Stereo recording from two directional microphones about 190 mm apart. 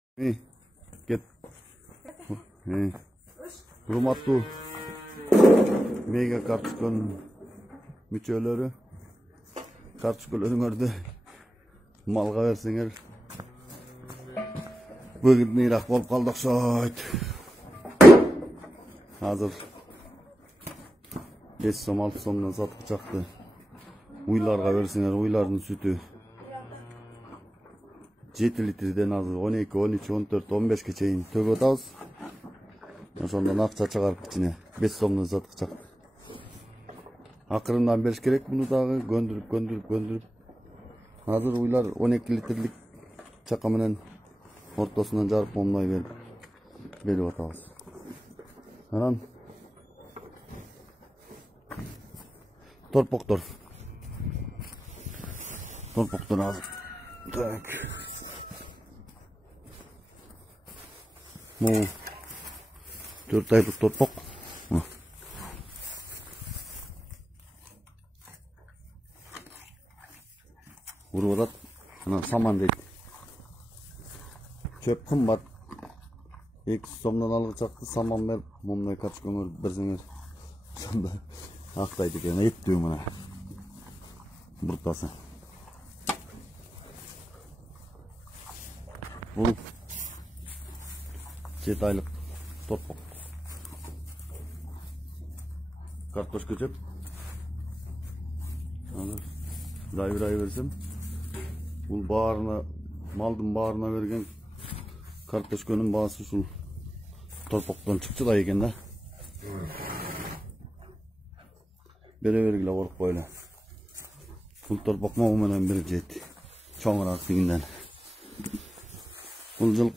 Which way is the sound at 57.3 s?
10° right (ahead or behind).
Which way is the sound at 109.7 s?
50° right (ahead or behind).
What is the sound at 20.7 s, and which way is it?
Speech, centre (ahead or behind).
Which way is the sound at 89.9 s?
40° right (ahead or behind).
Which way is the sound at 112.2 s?
10° right (ahead or behind).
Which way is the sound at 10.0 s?
Centre (ahead or behind).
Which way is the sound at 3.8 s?
Centre (ahead or behind).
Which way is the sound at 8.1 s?
Centre (ahead or behind).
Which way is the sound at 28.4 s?
Centre (ahead or behind).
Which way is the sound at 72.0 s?
5° left (ahead or behind).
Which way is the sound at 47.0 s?
Centre (ahead or behind).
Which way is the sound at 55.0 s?
40° right (ahead or behind).